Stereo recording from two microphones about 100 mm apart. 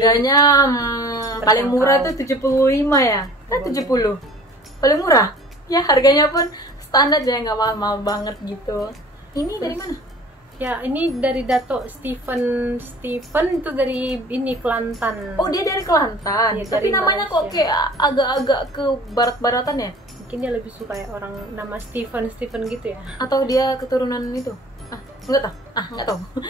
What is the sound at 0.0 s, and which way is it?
Speech, 40° left (ahead or behind).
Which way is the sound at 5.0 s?
35° left (ahead or behind).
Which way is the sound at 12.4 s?
20° right (ahead or behind).